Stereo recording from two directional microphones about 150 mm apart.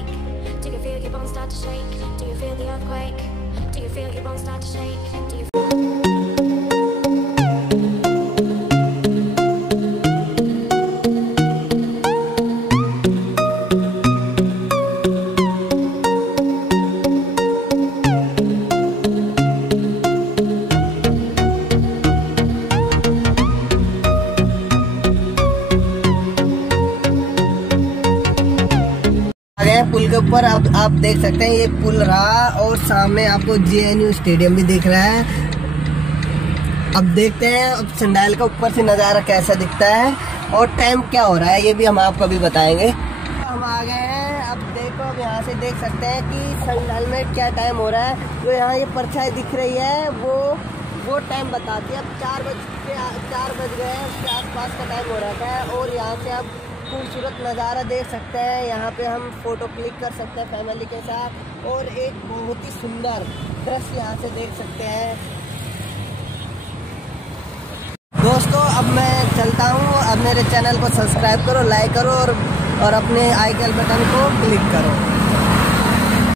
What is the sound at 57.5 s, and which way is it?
Speech, centre (ahead or behind).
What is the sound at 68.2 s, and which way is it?
Speech, 20° right (ahead or behind).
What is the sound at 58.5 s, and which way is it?
Speech, 10° left (ahead or behind).